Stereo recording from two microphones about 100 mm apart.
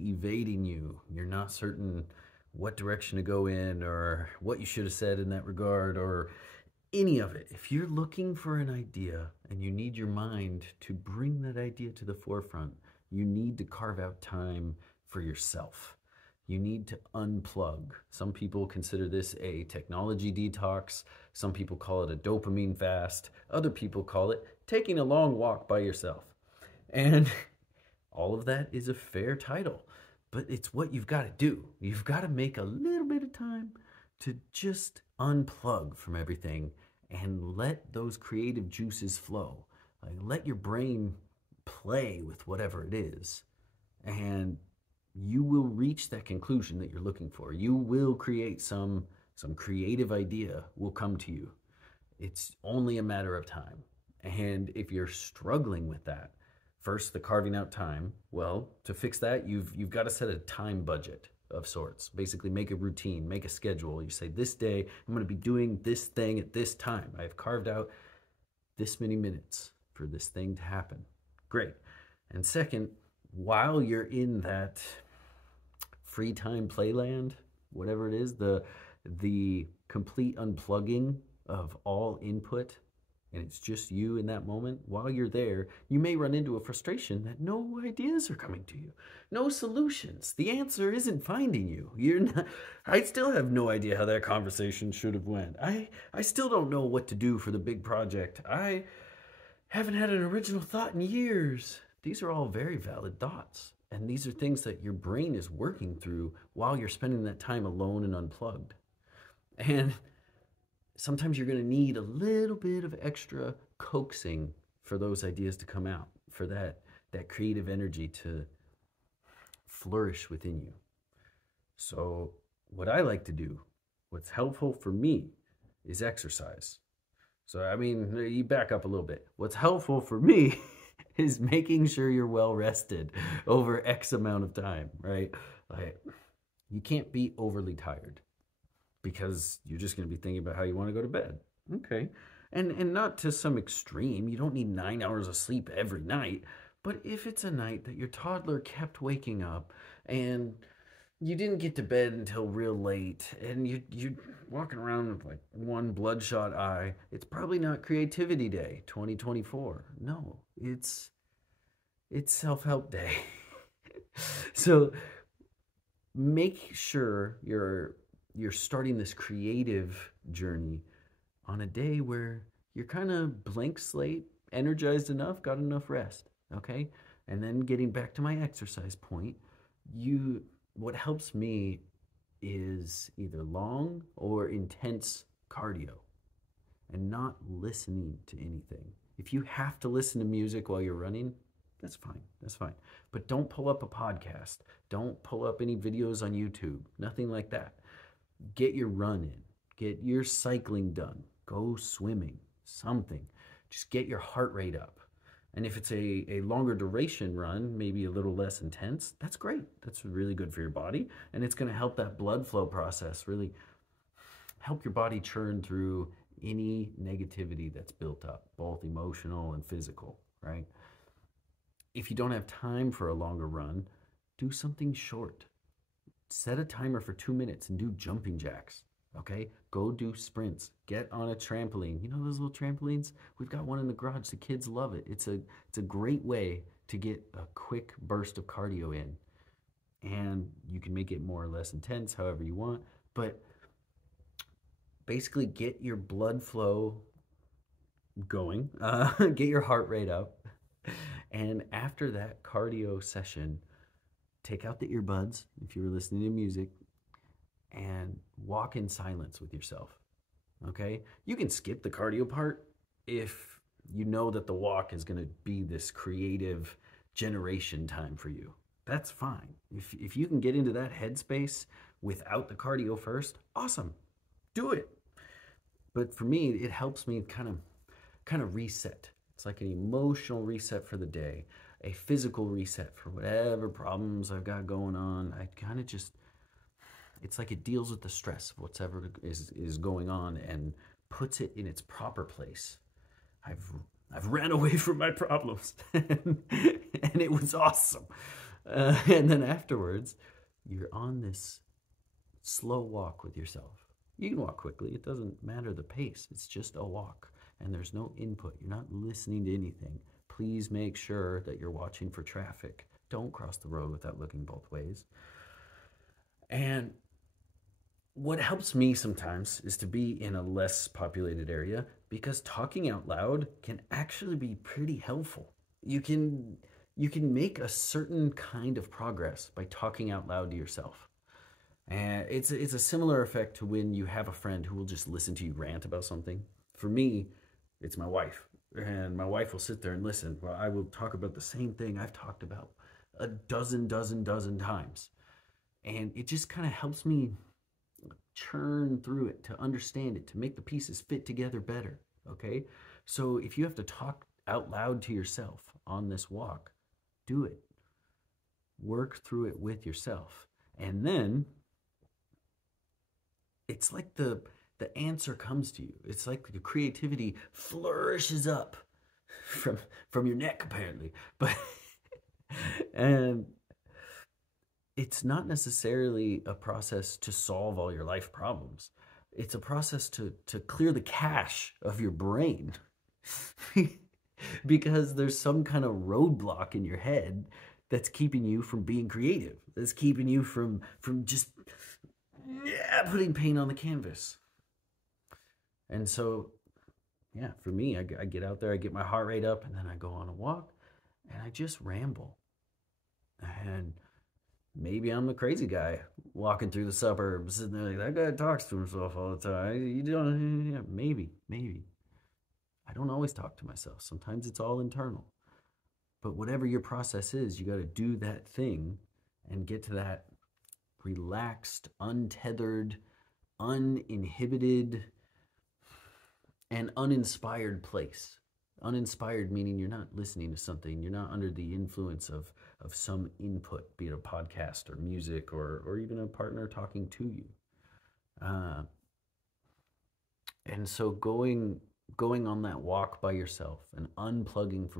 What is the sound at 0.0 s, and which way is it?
Speech, 15° left (ahead or behind).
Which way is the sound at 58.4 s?
10° left (ahead or behind).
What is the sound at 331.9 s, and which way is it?
Speech, 25° left (ahead or behind).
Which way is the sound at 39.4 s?
25° left (ahead or behind).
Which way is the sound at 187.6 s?
10° left (ahead or behind).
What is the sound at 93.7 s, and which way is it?
Speech, 15° left (ahead or behind).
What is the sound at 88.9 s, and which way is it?
Speech, 5° left (ahead or behind).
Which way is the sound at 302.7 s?
20° left (ahead or behind).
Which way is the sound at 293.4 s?
20° left (ahead or behind).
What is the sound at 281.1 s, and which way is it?
Speech, 20° left (ahead or behind).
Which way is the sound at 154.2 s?
20° left (ahead or behind).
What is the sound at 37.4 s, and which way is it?
Speech, 20° left (ahead or behind).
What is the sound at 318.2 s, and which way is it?
Speech, 20° left (ahead or behind).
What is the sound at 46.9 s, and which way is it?
Speech, 15° left (ahead or behind).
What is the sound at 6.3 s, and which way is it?
Speech, 15° left (ahead or behind).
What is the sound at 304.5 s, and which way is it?
Speech, 15° left (ahead or behind).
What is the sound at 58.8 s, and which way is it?
Speech, 20° left (ahead or behind).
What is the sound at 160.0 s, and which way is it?
Speech, 5° left (ahead or behind).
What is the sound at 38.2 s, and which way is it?
Speech, 10° left (ahead or behind).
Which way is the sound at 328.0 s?
10° left (ahead or behind).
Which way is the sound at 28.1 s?
25° left (ahead or behind).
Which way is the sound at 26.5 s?
25° left (ahead or behind).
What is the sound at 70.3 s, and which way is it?
Speech, 15° left (ahead or behind).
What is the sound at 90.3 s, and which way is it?
Speech, 15° left (ahead or behind).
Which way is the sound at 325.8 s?
10° left (ahead or behind).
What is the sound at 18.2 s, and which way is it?
Speech, 10° left (ahead or behind).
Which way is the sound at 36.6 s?
20° left (ahead or behind).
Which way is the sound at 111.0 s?
10° left (ahead or behind).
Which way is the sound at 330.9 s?
10° left (ahead or behind).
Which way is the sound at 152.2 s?
20° left (ahead or behind).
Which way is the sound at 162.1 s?
15° left (ahead or behind).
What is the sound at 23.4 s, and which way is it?
Speech, 15° left (ahead or behind).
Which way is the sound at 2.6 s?
15° left (ahead or behind).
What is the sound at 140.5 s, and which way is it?
Speech, 20° left (ahead or behind).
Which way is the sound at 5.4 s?
30° left (ahead or behind).